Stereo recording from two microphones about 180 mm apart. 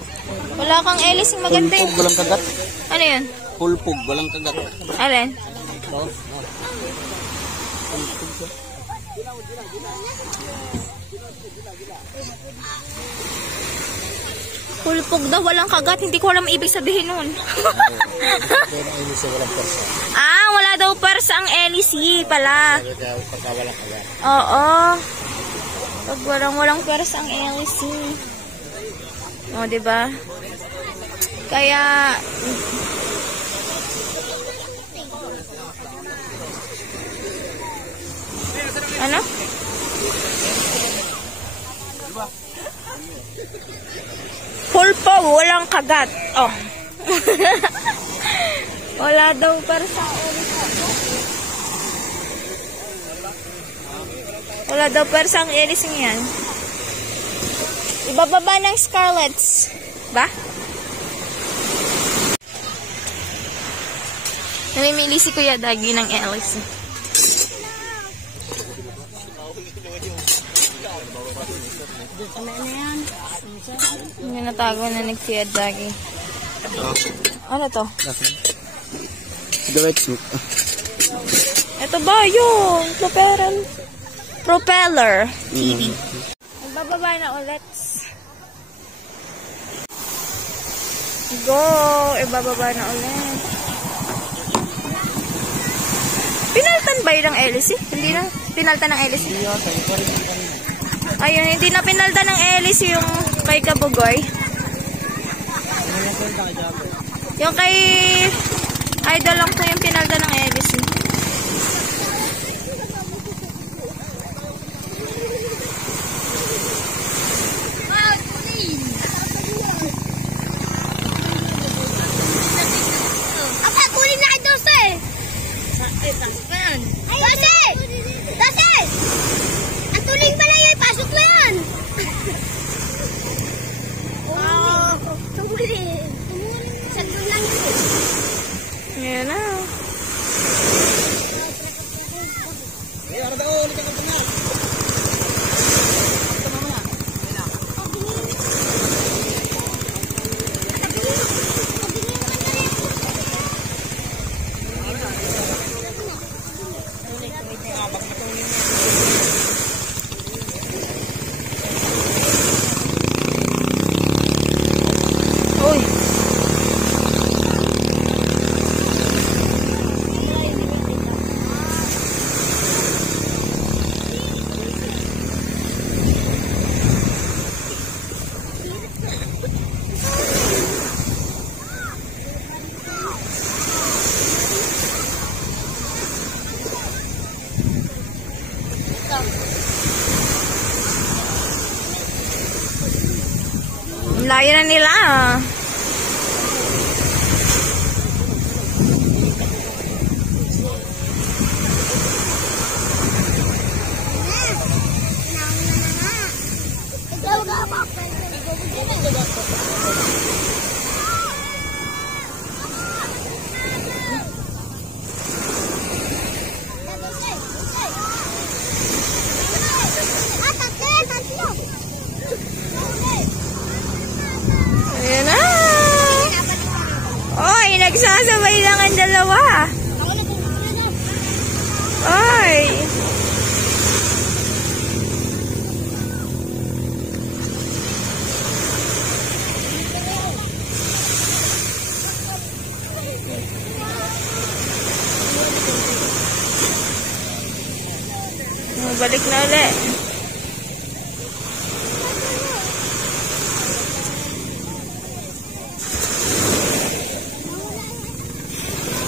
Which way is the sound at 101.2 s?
10° left (ahead or behind).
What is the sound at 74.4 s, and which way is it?
Music, 5° left (ahead or behind).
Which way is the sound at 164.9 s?
5° right (ahead or behind).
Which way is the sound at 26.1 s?
15° left (ahead or behind).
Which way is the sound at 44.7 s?
25° left (ahead or behind).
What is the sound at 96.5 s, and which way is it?
Speech, centre (ahead or behind).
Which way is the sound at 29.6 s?
5° left (ahead or behind).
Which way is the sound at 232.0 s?
5° left (ahead or behind).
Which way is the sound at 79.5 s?
50° right (ahead or behind).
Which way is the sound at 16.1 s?
5° right (ahead or behind).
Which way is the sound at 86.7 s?
35° left (ahead or behind).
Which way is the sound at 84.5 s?
25° left (ahead or behind).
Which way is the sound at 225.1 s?
5° left (ahead or behind).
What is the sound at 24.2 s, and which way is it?
Speech, 5° left (ahead or behind).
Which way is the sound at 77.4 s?
25° left (ahead or behind).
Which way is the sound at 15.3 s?
20° right (ahead or behind).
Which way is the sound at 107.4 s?
5° left (ahead or behind).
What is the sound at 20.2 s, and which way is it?
Speech, 10° left (ahead or behind).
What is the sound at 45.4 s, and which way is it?
Speech, 10° left (ahead or behind).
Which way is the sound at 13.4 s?
75° left (ahead or behind).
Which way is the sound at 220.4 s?
15° left (ahead or behind).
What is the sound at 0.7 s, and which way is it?
A woman's voice, 10° left (ahead or behind).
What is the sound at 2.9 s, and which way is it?
Speech, centre (ahead or behind).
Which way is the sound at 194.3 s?
10° left (ahead or behind).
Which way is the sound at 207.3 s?
25° left (ahead or behind).